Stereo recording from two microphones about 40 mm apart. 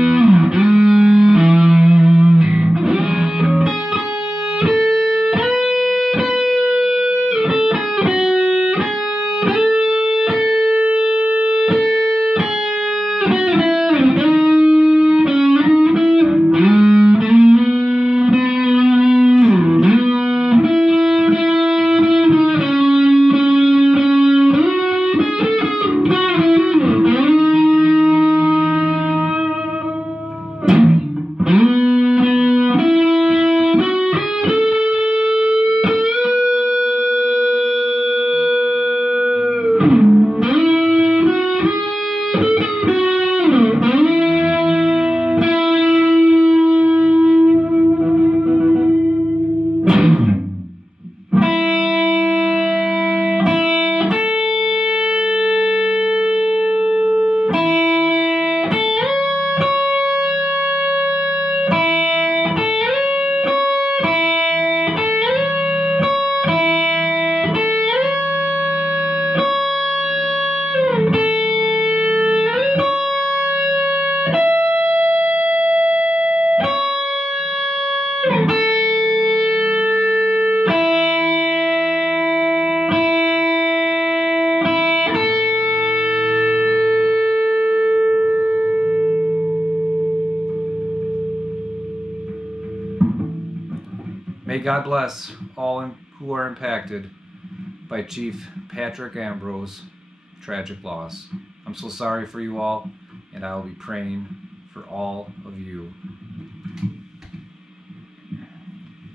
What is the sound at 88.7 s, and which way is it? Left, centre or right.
Music, right.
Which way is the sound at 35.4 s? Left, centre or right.
Right.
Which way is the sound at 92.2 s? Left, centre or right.
Right.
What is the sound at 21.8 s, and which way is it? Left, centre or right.
Music, centre.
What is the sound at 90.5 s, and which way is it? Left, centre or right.
Singing bowl, centre.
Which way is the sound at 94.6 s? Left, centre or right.
Centre.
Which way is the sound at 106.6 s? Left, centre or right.
Centre.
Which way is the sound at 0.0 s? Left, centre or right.
Centre.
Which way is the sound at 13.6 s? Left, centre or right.
Centre.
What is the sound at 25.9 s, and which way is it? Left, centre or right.
Music, centre.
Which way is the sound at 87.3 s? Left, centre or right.
Centre.